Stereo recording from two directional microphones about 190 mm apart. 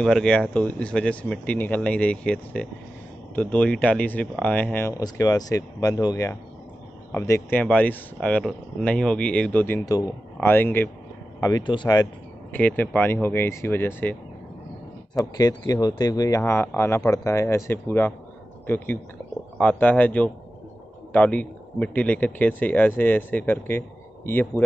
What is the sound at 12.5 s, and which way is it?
Speech, 10° left (ahead or behind).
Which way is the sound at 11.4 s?
20° left (ahead or behind).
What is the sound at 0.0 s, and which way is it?
Speech, 5° left (ahead or behind).